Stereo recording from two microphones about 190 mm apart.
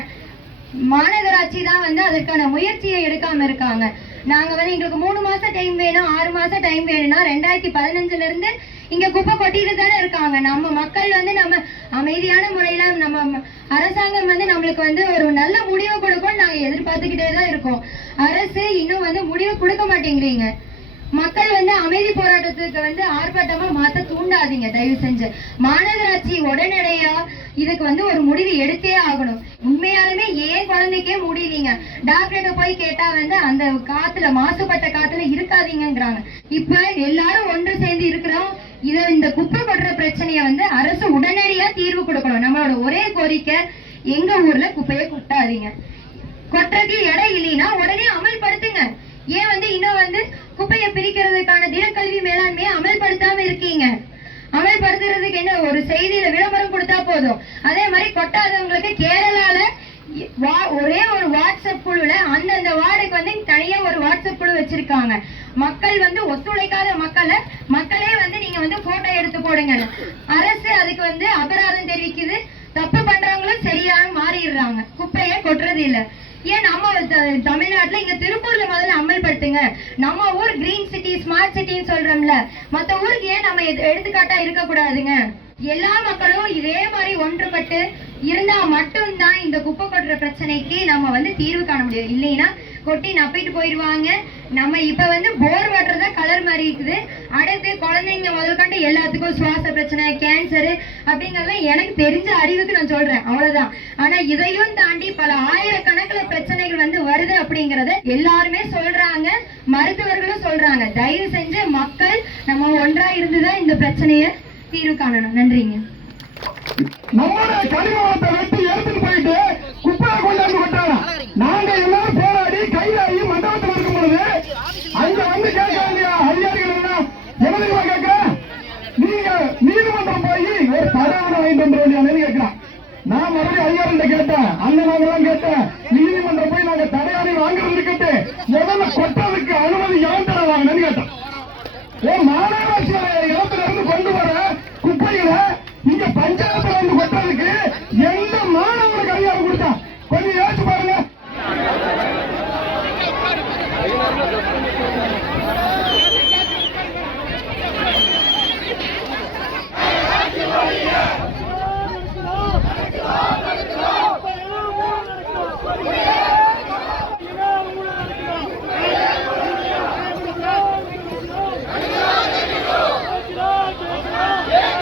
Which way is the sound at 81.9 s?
60° left (ahead or behind).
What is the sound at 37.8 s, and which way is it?
Speech, 50° left (ahead or behind).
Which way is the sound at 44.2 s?
60° left (ahead or behind).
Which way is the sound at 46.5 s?
65° left (ahead or behind).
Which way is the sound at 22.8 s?
55° left (ahead or behind).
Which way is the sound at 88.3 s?
60° left (ahead or behind).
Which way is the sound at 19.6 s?
55° left (ahead or behind).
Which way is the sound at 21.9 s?
55° left (ahead or behind).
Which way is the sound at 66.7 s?
65° left (ahead or behind).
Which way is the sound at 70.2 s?
60° left (ahead or behind).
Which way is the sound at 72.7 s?
60° left (ahead or behind).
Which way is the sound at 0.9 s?
55° left (ahead or behind).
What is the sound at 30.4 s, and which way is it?
A woman's voice, 55° left (ahead or behind).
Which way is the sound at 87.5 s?
60° left (ahead or behind).